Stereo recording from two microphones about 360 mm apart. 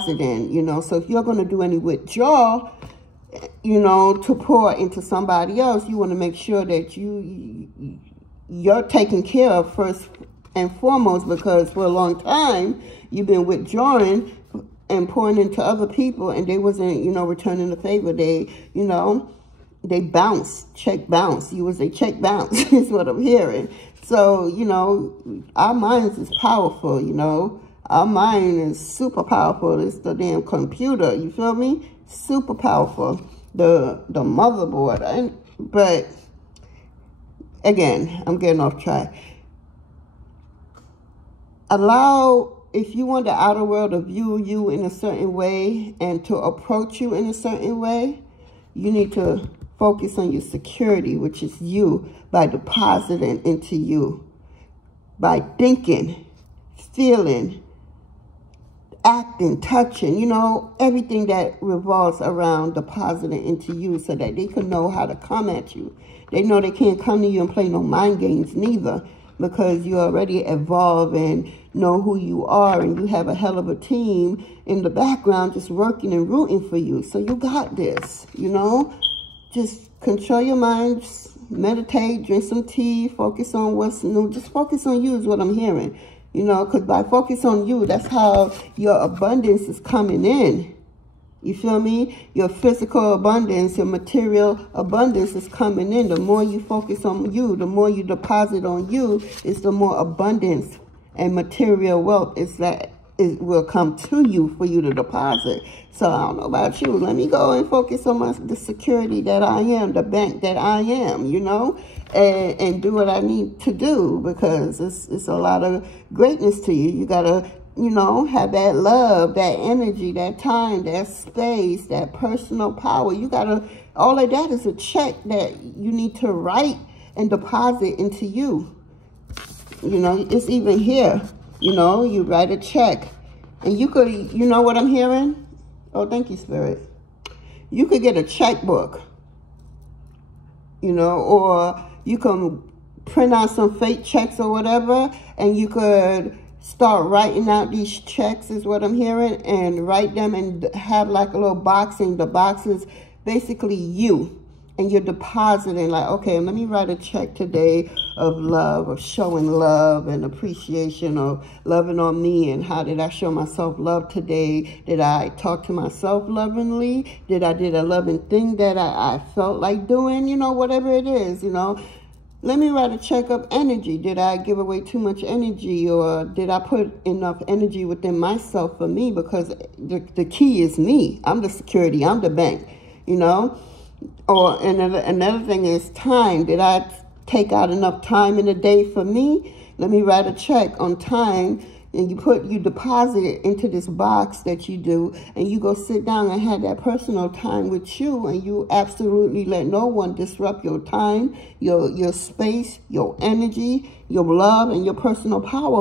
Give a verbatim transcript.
it in, you know. So if you're going to do any withdrawal, you know, to pour into somebody else, you want to make sure that you, you're taken care of first and foremost, because for a long time, you've been withdrawing and pouring into other people, and they wasn't, you know, returning the favor. They, you know, they bounced, check bounce. You was a check bounce is what I'm hearing. So, you know, our minds is powerful, you know. Our mind is super powerful. It's the damn computer, you feel me? Super powerful. The, the motherboard. I, but, again, I'm getting off track. Allow, if you want the outer world to view you in a certain way and to approach you in a certain way, you need to focus on your security, which is you, by depositing into you, by thinking, feeling, acting, touching, you know, everything that revolves around depositing into you so that they can know how to come at you. They know they can't come to you and play no mind games neither, because you already evolve and know who you are, and you have a hell of a team in the background just working and rooting for you. So you got this, you know. Just control your mind, just meditate, drink some tea, focus on what's new. Just focus on you is what I'm hearing, you know, because by focus on you, that's how your abundance is coming in. You feel me? Your physical abundance, your material abundance is coming in. The more you focus on you, the more you deposit on you, is the more abundance and material wealth is that it will come to you for you to deposit. So I don't know about you. Let me go and focus on my, the security that I am, the bank that I am, you know, and, and do what I need to do, because it's, it's a lot of greatness to you. You got to, you know, have that love, that energy, that time, that space, that personal power. You got to, all of that is a check that you need to write and deposit into you. You know, it's even here. You know, you write a check. And you could, you know what I'm hearing? Oh, thank you, Spirit. You could get a checkbook. You know, or you can print out some fake checks or whatever, and you could start writing out these checks is what I'm hearing, and write them and have like a little box, and the box is basically you. And you're depositing like, okay, let me write a check today of love, of showing love and appreciation, of loving on me. And how did I show myself love today? Did I talk to myself lovingly? Did I did a loving thing that I, I felt like doing? You know, whatever it is, you know. Let me write a check of energy. Did I give away too much energy, or did I put enough energy within myself for me? Because the, the key is me. I'm the security. I'm the bank, you know. Or another, another thing is time. Did I take out enough time in a day for me? Let me write a check on time, and you put, you deposit it into this box that you do, and you go sit down and have that personal time with you, and you absolutely let no one disrupt your time, your, your space, your energy, your love, and your personal power.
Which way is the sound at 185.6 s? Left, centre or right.
Centre.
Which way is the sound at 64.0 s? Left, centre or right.
Centre.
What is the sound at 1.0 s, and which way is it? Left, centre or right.
A man's voice, centre.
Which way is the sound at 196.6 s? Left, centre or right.
Centre.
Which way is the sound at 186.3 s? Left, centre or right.
Centre.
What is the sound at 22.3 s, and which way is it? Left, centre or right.
A man's voice, centre.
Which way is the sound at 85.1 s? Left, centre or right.
Centre.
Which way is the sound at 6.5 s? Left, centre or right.
Centre.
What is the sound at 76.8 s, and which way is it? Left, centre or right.
A woman's voice, centre.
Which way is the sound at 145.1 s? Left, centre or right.
Centre.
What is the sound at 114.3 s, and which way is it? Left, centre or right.
A man's voice, centre.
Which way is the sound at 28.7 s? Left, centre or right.
Centre.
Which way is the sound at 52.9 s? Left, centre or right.
Centre.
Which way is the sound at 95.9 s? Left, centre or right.
Centre.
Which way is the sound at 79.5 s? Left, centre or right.
Centre.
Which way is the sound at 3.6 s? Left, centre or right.
Centre.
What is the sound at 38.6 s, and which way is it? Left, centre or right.
Speech, centre.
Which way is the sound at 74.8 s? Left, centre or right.
Centre.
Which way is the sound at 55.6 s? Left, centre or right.
Centre.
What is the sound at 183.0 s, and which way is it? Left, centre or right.
A woman's voice, centre.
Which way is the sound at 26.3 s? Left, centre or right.
Centre.